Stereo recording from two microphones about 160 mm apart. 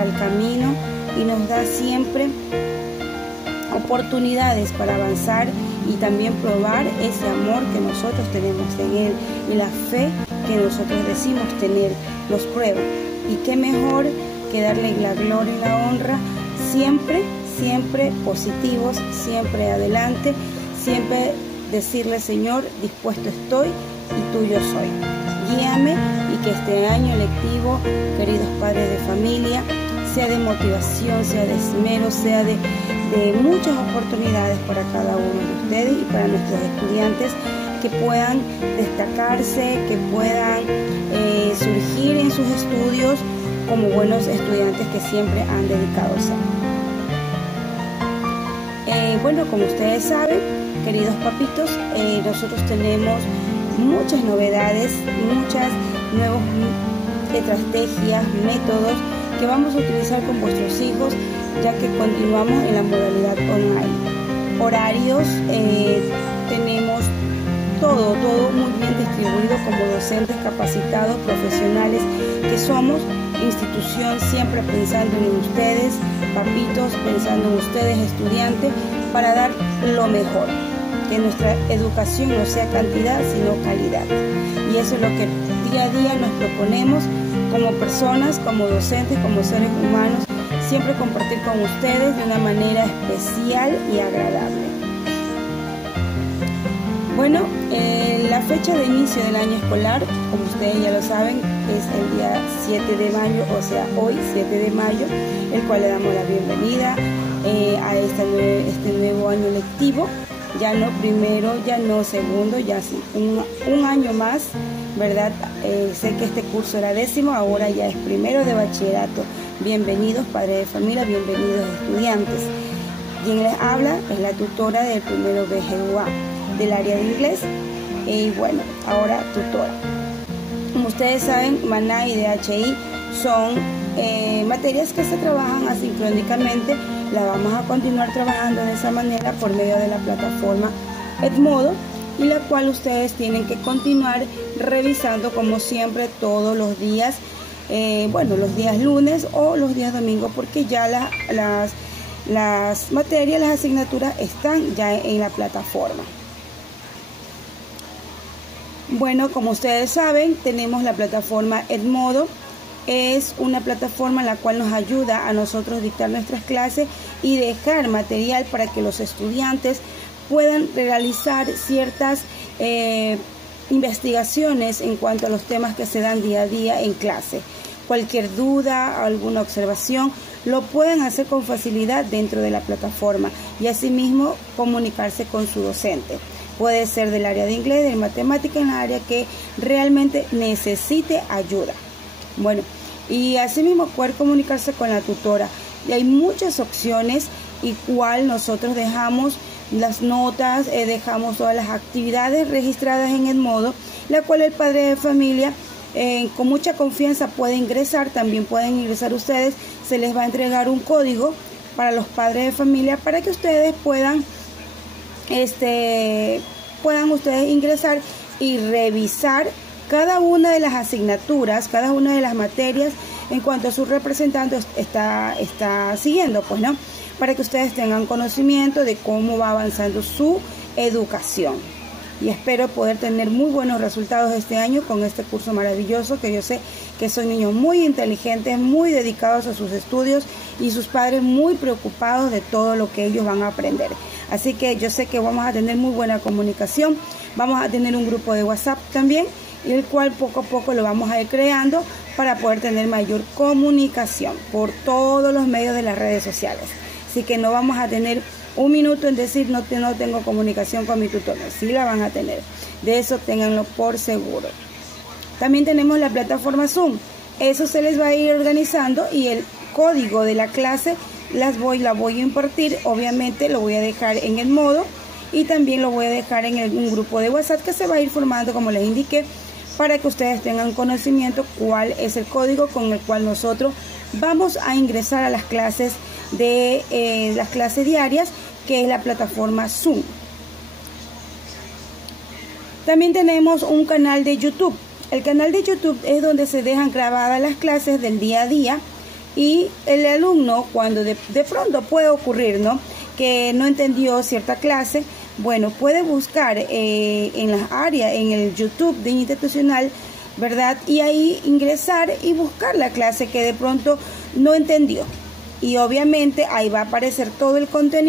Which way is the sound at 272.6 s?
15° left (ahead or behind).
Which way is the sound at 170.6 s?
25° left (ahead or behind).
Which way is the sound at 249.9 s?
20° left (ahead or behind).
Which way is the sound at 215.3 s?
15° left (ahead or behind).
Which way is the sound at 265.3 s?
20° left (ahead or behind).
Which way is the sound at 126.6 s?
15° left (ahead or behind).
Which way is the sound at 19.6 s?
20° left (ahead or behind).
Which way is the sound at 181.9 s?
20° left (ahead or behind).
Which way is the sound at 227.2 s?
20° left (ahead or behind).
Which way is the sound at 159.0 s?
25° left (ahead or behind).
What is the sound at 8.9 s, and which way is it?
A woman's voice, 20° left (ahead or behind).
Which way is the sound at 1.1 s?
15° left (ahead or behind).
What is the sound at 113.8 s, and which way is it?
Speech, 25° left (ahead or behind).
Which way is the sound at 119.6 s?
20° left (ahead or behind).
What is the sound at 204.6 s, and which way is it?
A woman's voice, 20° left (ahead or behind).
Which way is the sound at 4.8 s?
20° left (ahead or behind).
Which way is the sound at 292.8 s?
20° left (ahead or behind).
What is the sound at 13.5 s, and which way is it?
A woman's voice, 20° left (ahead or behind).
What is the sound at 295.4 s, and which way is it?
A woman's voice, 15° left (ahead or behind).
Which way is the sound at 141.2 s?
20° left (ahead or behind).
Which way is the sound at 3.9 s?
30° left (ahead or behind).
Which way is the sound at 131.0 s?
20° left (ahead or behind).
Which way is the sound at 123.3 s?
20° left (ahead or behind).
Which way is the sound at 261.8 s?
25° left (ahead or behind).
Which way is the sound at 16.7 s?
15° left (ahead or behind).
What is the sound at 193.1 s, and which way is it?
Speech, 20° left (ahead or behind).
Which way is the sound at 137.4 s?
25° left (ahead or behind).